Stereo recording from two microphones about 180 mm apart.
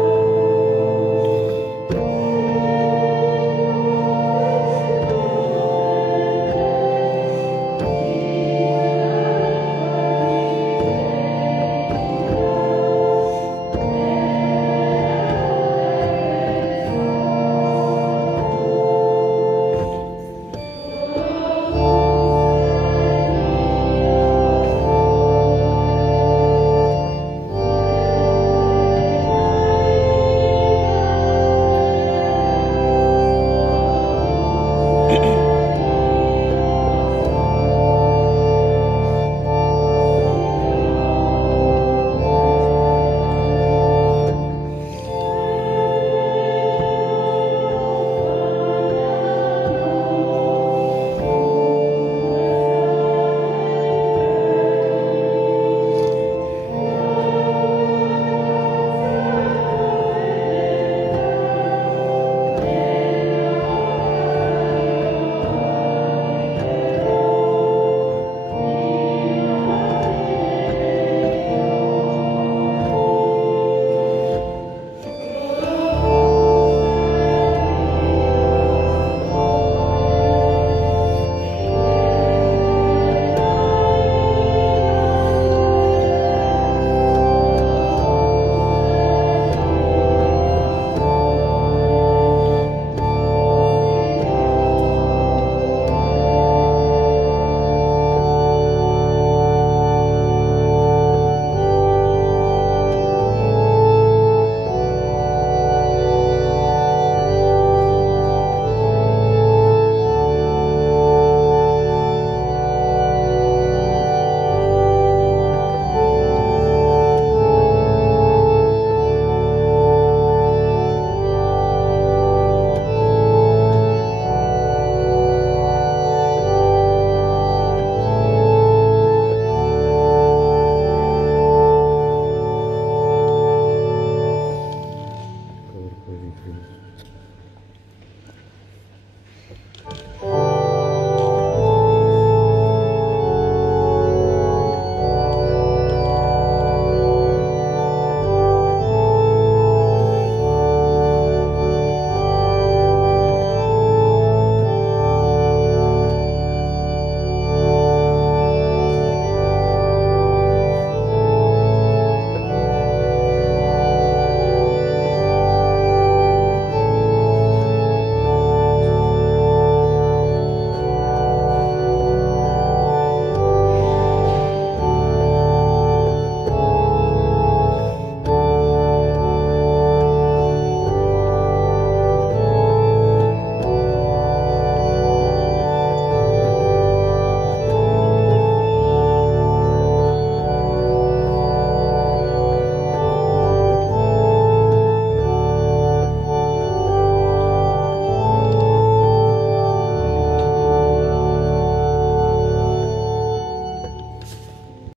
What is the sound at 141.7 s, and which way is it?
Organ, 5° right (ahead or behind).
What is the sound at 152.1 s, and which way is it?
Organ, 15° right (ahead or behind).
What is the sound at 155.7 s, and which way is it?
Music, 15° right (ahead or behind).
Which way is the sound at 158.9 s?
Centre (ahead or behind).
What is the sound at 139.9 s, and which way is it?
Organ, 5° right (ahead or behind).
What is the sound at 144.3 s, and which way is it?
Organ, 10° right (ahead or behind).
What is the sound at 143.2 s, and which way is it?
Organ, 35° right (ahead or behind).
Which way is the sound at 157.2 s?
5° left (ahead or behind).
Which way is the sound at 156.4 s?
5° left (ahead or behind).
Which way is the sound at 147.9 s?
15° right (ahead or behind).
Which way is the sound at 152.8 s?
15° right (ahead or behind).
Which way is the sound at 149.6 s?
20° right (ahead or behind).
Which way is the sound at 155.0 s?
5° left (ahead or behind).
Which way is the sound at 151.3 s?
Centre (ahead or behind).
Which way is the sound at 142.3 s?
20° right (ahead or behind).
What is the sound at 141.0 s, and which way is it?
Organ, 20° right (ahead or behind).